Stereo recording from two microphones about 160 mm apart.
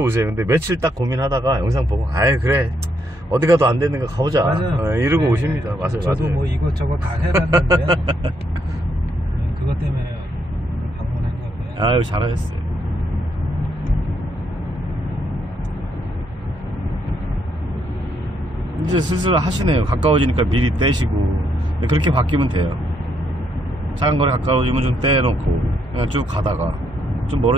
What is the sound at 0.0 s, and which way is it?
A man's voice, 15° right (ahead or behind).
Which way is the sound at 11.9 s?
30° right (ahead or behind).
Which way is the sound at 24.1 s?
35° right (ahead or behind).